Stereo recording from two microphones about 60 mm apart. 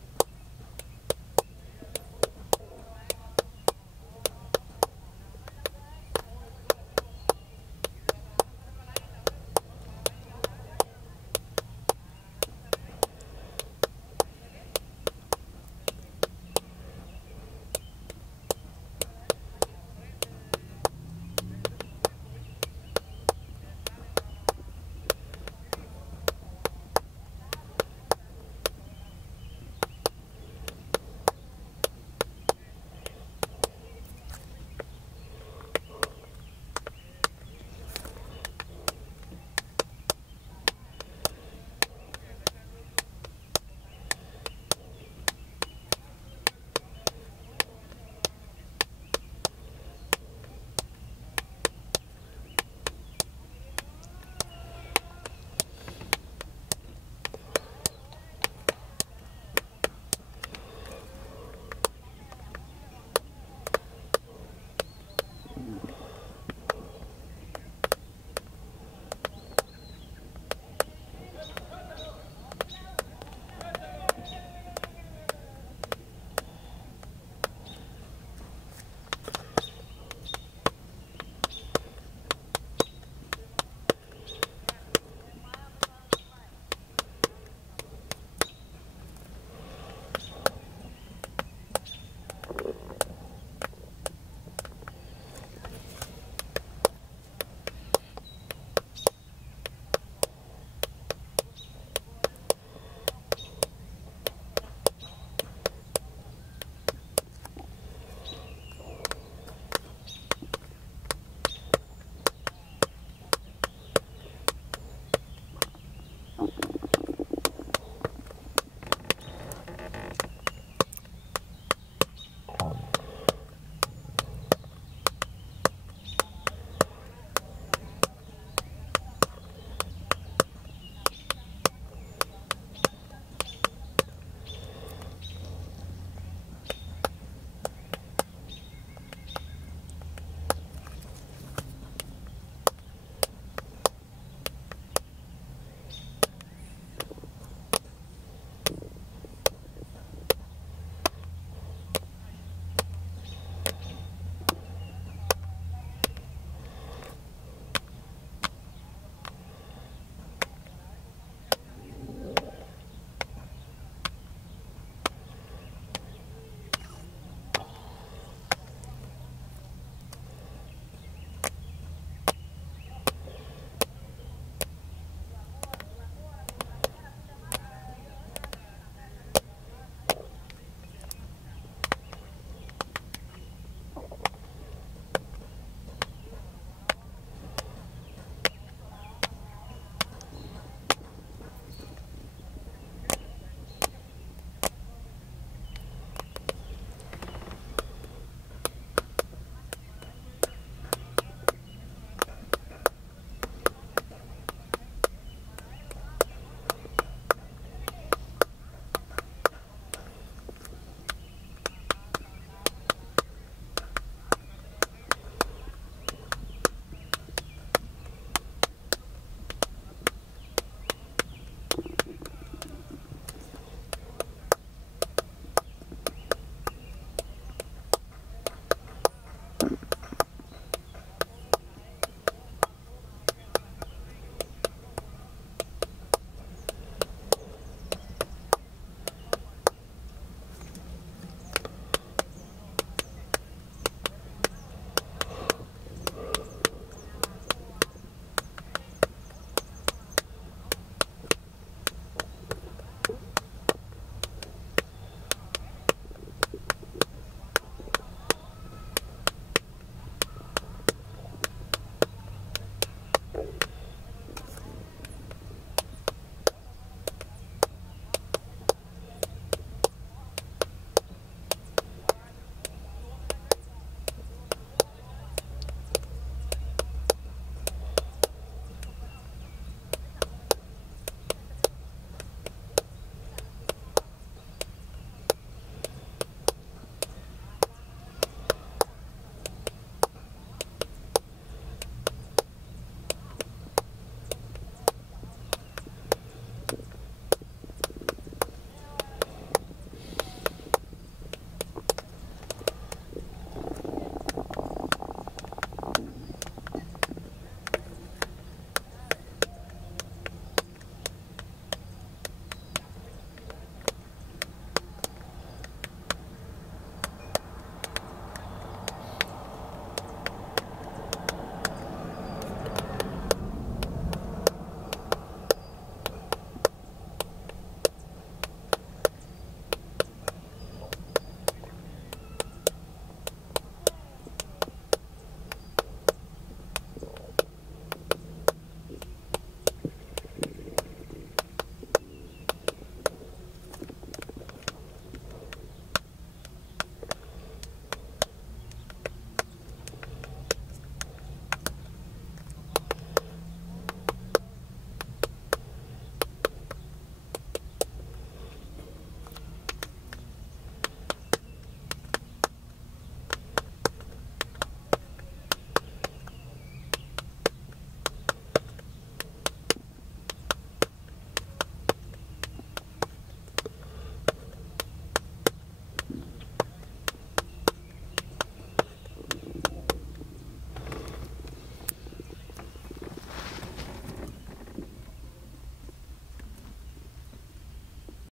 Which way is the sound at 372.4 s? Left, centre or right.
Right.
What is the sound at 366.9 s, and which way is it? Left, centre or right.
Chop, right.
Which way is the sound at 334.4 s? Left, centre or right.
Right.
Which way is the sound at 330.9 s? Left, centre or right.
Right.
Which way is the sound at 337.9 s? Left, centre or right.
Right.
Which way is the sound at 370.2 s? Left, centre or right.
Right.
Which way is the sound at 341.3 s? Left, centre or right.
Right.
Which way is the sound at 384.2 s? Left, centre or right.
Centre.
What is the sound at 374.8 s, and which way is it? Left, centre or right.
Chop, right.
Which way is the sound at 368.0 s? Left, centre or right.
Right.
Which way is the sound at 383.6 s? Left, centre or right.
Centre.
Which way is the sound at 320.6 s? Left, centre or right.
Centre.